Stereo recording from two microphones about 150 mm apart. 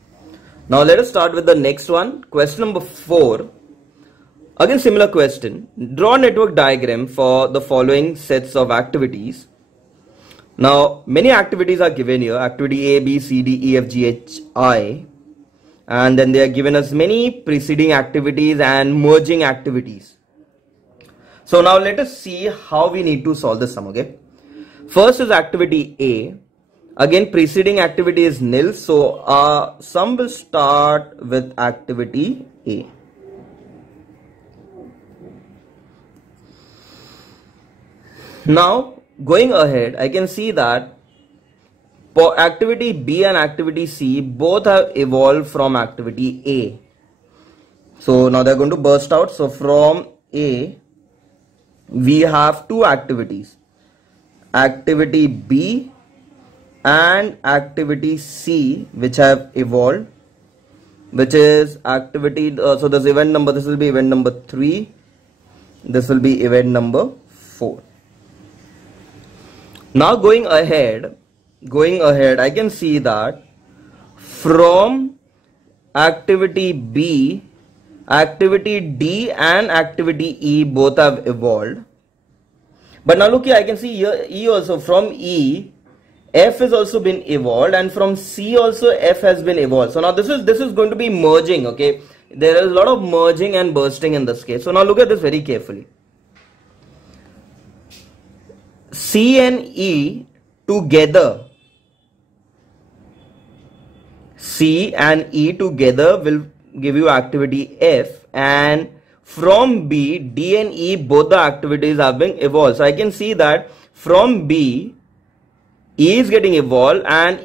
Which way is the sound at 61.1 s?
15° right (ahead or behind).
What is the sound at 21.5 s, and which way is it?
A man's voice, 10° right (ahead or behind).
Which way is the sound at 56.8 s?
15° right (ahead or behind).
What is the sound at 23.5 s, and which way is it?
A man's voice, 15° right (ahead or behind).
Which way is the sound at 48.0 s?
15° right (ahead or behind).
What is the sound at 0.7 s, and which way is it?
A man's voice, 20° right (ahead or behind).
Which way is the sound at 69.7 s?
5° right (ahead or behind).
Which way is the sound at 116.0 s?
5° right (ahead or behind).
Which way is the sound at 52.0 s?
15° right (ahead or behind).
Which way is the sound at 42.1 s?
10° right (ahead or behind).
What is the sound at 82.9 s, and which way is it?
A man's voice, 10° right (ahead or behind).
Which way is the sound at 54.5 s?
20° right (ahead or behind).